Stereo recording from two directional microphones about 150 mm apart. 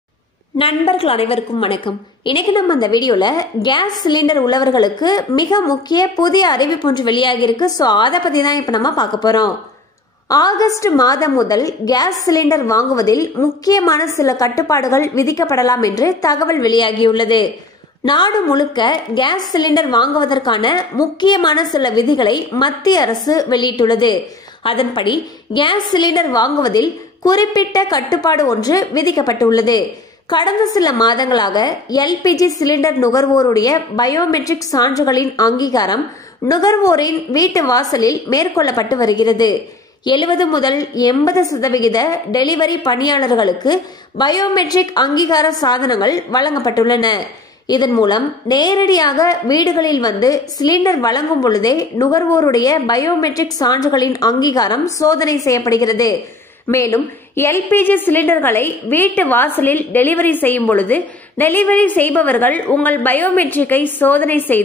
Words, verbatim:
நண்பர்கள் அனைவருக்கும் வணக்கம். இன்னைக்கு நம்ம இந்த வீடியோல கேஸ் சிலிண்டர் உள்ளவர்களுக்கு மிக முக்கிய புதிய அறிவிப்பு ஒன்று வெளியாகி இருக்கு. ஸோ அதை பத்தி தான் இப்ப நம்ம பார்க்க போறோம். ஆகஸ்ட் மாதம் முதல் கேஸ் சிலிண்டர் வாங்குவதில் முக்கியமான சில கட்டுப்பாடுகள் விதிக்கப்படலாம் என்று தகவல் வெளியாகியுள்ளது. நாடு முழுக்க கேஸ் சிலிண்டர் வாங்குவதற்கான முக்கியமான சில விதிகளை மத்திய அரசு வெளியிட்டுள்ளது. அதன்படி கேஸ் சிலிண்டர் வாங்குவதில் குறிப்பிட்ட கட்டுப்பாடு ஒன்று விதிக்கப்பட்டுள்ளது. கடந்த சில மாதங்களாக எல்பிஜி சிலிண்டர் நுகர்வோருடைய பயோமெட்ரிக் சான்றுகளின் அங்கீகாரம் நுகர்வோரின் வீட்டு வாசலில் மேற்கொள்ளப்பட்டு வருகிறது. எழுபது முதல் எண்பது சதவிகித டெலிவரி பணியாளர்களுக்கு பயோமெட்ரிக் அங்கீகார சாதனங்கள் வழங்கப்பட்டுள்ளன. இதன் மூலம் நேரடியாக வீடுகளில் வந்து சிலிண்டர் வழங்கும் பொழுதே நுகர்வோருடைய பயோமெட்ரிக் சான்றுகளின் அங்கீகாரம் சோதனை செய்யப்படுகிறது. மேலும் எல்பிஜி சிலிண்டர்களை வீட்டு வாசலில் டெலிவரி செய்யும் பொழுது டெலிவரி செய்பவர்கள் உங்கள் பயோமெட்ரிக்கை சோதனை செய்து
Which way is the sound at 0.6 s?
35° left (ahead or behind).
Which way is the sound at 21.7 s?
30° left (ahead or behind).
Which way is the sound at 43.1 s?
25° left (ahead or behind).